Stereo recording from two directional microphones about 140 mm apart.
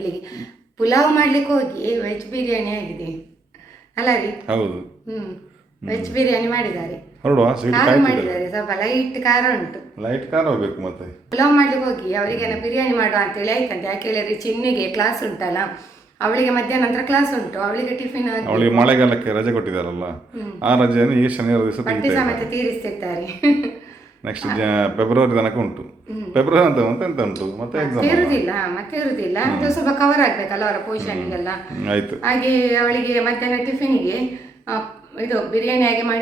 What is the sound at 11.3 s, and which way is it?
A woman's voice, 20° left (ahead or behind).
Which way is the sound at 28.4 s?
15° left (ahead or behind).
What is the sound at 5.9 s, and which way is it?
A woman's voice, 20° left (ahead or behind).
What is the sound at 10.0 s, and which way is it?
Speech, 5° right (ahead or behind).